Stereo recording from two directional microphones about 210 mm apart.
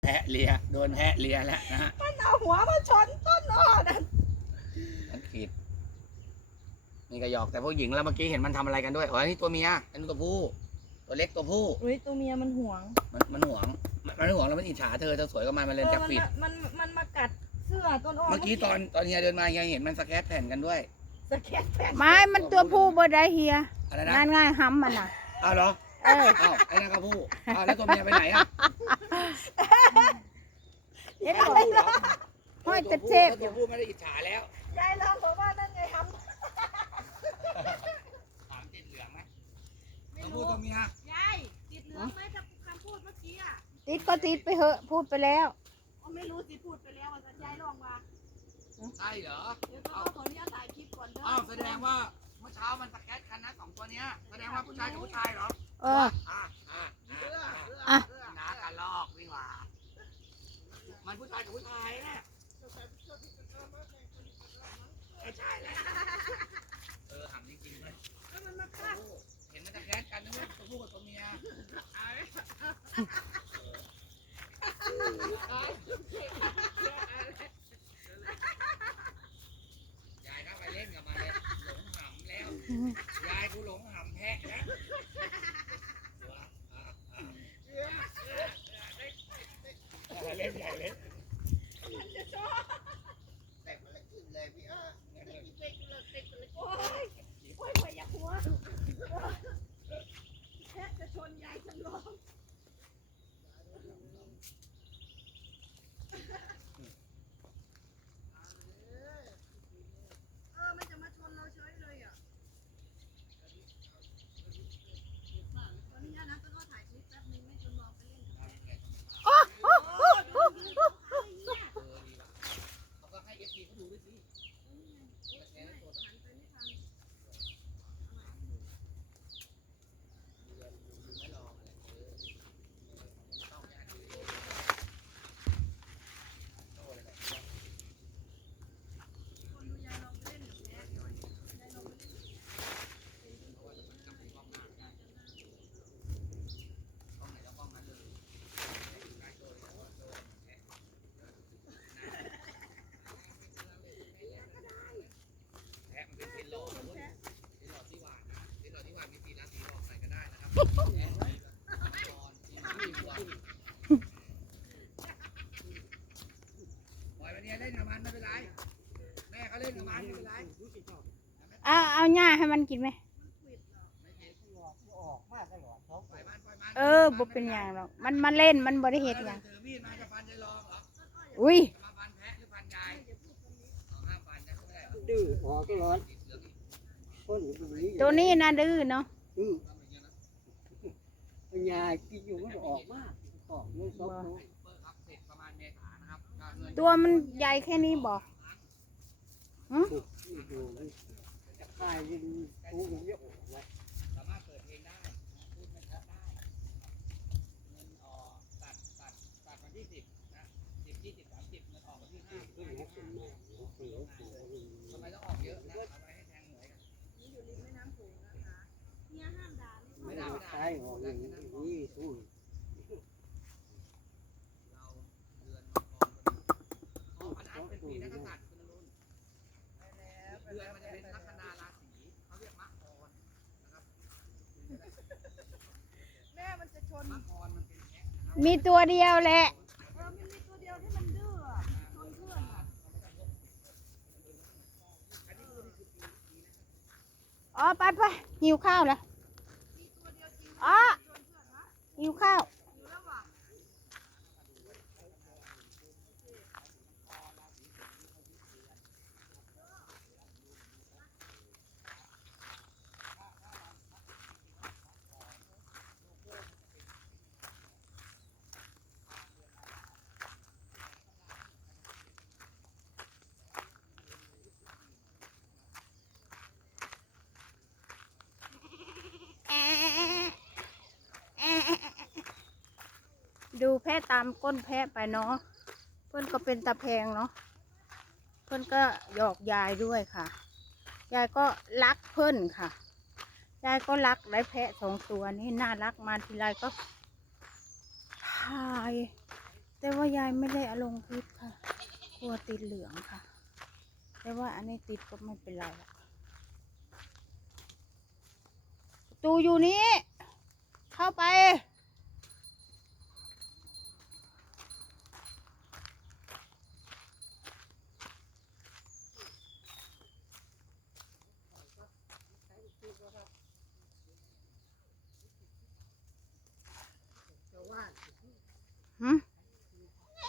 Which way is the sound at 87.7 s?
35° left (ahead or behind).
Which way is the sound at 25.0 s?
40° left (ahead or behind).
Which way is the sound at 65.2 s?
40° left (ahead or behind).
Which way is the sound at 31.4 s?
35° left (ahead or behind).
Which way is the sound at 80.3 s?
50° left (ahead or behind).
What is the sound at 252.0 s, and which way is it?
A child's voice, 10° left (ahead or behind).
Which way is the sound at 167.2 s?
50° left (ahead or behind).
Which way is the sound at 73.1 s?
45° left (ahead or behind).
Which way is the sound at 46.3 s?
30° left (ahead or behind).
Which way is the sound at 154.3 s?
30° left (ahead or behind).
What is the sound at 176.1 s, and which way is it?
Speech, 45° left (ahead or behind).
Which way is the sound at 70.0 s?
45° left (ahead or behind).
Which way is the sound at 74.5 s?
25° left (ahead or behind).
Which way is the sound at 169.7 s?
45° left (ahead or behind).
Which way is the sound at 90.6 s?
5° right (ahead or behind).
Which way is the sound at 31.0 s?
35° left (ahead or behind).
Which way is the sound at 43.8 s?
10° right (ahead or behind).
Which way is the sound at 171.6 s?
10° left (ahead or behind).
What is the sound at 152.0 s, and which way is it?
Neigh, 40° left (ahead or behind).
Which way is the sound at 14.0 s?
45° left (ahead or behind).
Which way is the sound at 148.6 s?
5° right (ahead or behind).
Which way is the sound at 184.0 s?
45° left (ahead or behind).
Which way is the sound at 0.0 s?
40° left (ahead or behind).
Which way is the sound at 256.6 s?
10° left (ahead or behind).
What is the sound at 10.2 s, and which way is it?
Speech, 40° left (ahead or behind).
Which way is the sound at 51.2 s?
25° left (ahead or behind).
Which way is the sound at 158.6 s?
45° right (ahead or behind).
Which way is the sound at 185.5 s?
50° right (ahead or behind).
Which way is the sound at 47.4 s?
25° left (ahead or behind).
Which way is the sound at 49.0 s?
20° left (ahead or behind).